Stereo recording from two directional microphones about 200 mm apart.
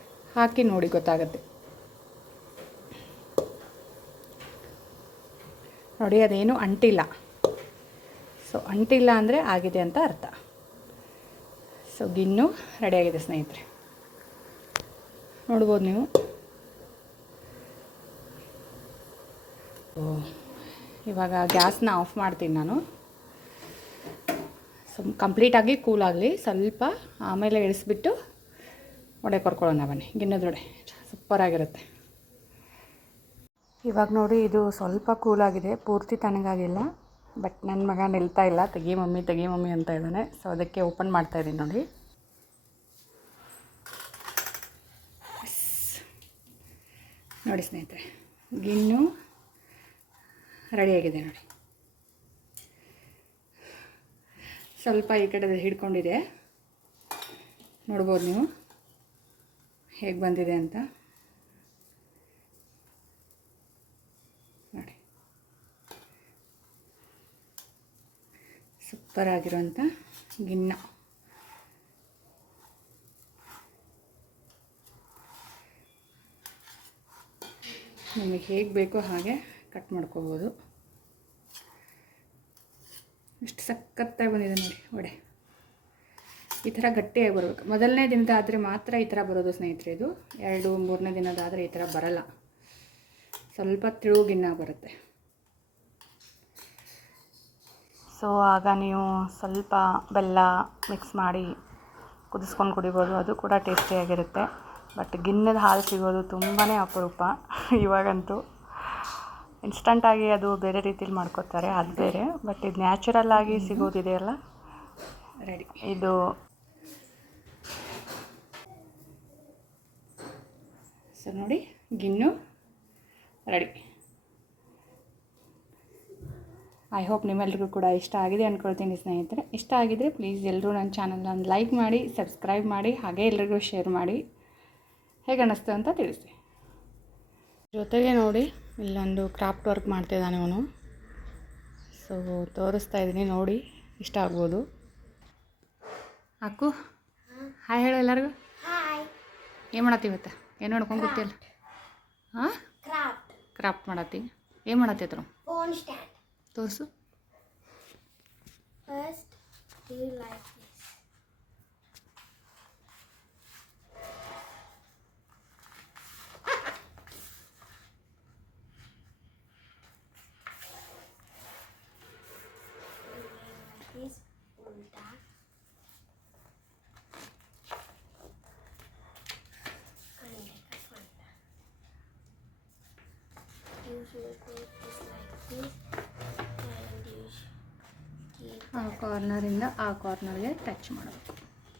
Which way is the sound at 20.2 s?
Centre (ahead or behind).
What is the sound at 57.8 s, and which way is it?
A woman's voice, 40° right (ahead or behind).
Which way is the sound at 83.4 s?
50° right (ahead or behind).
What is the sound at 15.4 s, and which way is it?
A woman's voice, 5° right (ahead or behind).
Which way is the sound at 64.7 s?
45° right (ahead or behind).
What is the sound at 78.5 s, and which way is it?
Speech, 45° right (ahead or behind).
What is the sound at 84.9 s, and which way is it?
Speech, 45° right (ahead or behind).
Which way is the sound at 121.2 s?
35° right (ahead or behind).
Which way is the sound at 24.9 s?
5° left (ahead or behind).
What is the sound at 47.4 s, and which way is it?
Speech, 45° right (ahead or behind).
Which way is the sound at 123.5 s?
30° right (ahead or behind).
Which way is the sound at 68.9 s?
40° right (ahead or behind).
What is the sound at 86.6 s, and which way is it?
Speech, 45° right (ahead or behind).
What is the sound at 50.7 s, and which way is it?
Speech, 45° right (ahead or behind).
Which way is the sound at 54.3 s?
40° right (ahead or behind).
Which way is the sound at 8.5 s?
Centre (ahead or behind).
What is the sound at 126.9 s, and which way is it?
A woman's voice, 5° right (ahead or behind).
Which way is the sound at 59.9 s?
40° right (ahead or behind).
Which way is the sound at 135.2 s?
5° right (ahead or behind).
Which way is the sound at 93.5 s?
50° right (ahead or behind).